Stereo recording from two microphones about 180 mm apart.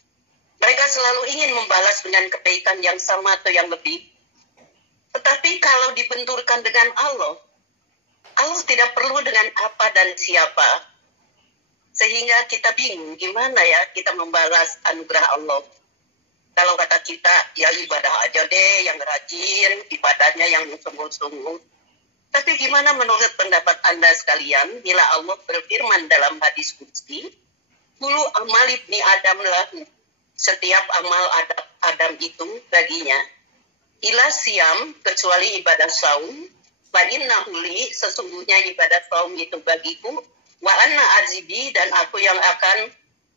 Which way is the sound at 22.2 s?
30° left (ahead or behind).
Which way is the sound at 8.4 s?
30° left (ahead or behind).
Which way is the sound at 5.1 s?
30° left (ahead or behind).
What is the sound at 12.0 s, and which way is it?
Speech, 30° left (ahead or behind).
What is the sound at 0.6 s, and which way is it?
Speech, 30° left (ahead or behind).